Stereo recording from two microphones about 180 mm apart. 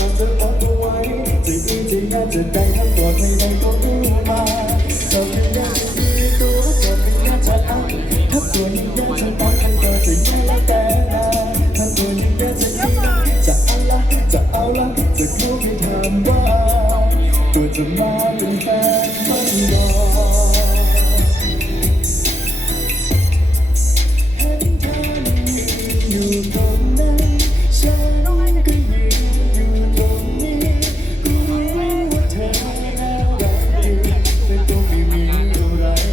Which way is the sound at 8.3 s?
40° right (ahead or behind).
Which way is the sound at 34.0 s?
45° right (ahead or behind).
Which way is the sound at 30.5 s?
45° right (ahead or behind).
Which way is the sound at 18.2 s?
40° right (ahead or behind).